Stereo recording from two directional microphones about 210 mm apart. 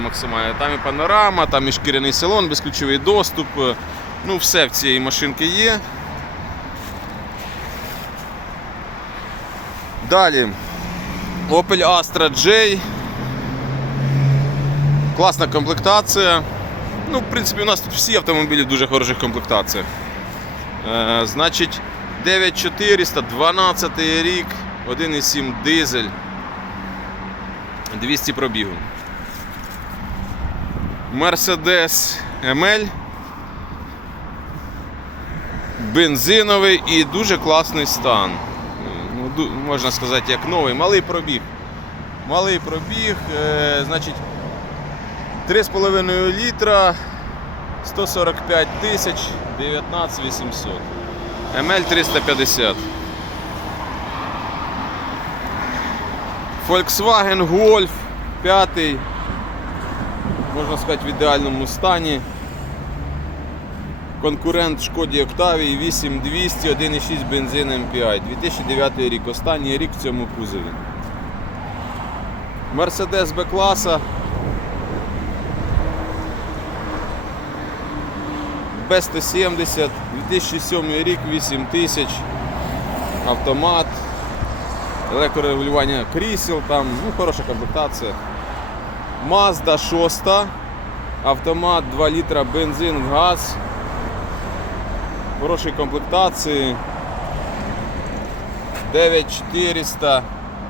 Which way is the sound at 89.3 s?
15° left (ahead or behind).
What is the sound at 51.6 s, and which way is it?
Speech, 5° left (ahead or behind).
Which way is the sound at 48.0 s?
15° left (ahead or behind).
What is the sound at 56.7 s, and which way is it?
Speech, centre (ahead or behind).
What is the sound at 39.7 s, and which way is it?
Speech, centre (ahead or behind).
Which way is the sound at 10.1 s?
20° right (ahead or behind).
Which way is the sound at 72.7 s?
5° left (ahead or behind).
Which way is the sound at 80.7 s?
20° left (ahead or behind).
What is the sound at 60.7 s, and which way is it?
Speech, 5° left (ahead or behind).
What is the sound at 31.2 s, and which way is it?
Speech, 5° right (ahead or behind).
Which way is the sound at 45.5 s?
15° left (ahead or behind).